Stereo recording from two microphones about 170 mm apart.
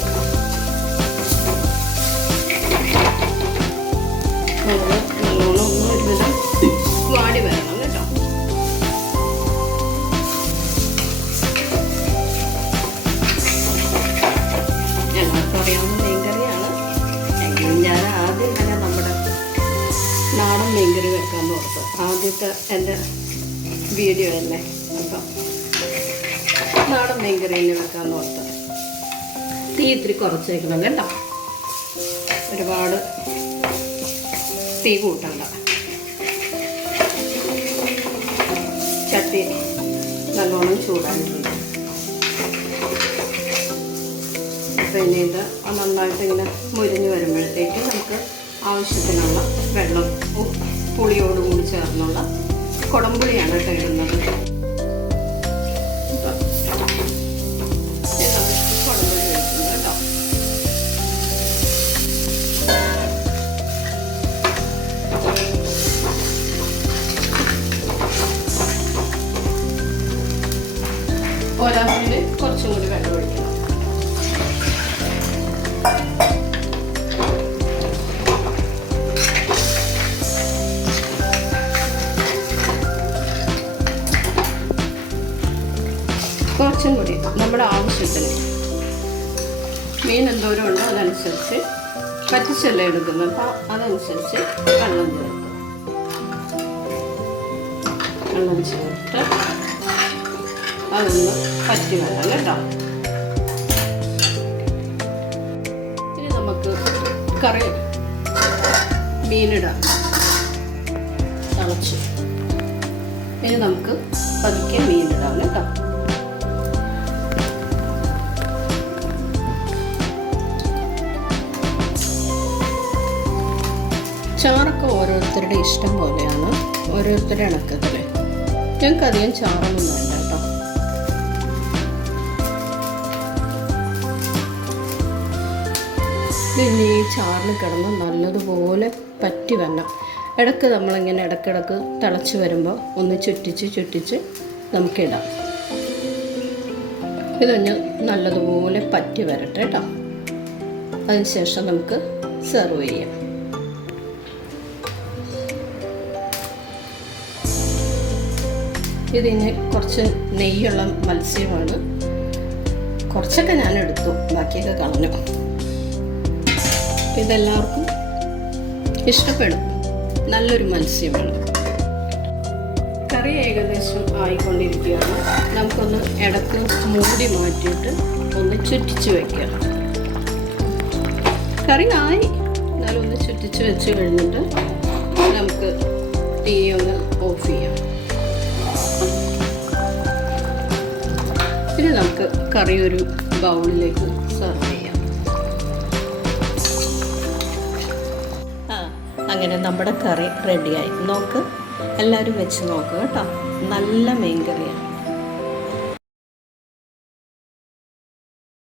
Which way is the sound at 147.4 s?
80° right.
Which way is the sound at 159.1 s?
75° right (ahead or behind).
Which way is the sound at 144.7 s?
75° right (ahead or behind).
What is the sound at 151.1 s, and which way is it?
Speech, 80° right.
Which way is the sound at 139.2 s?
75° right (ahead or behind).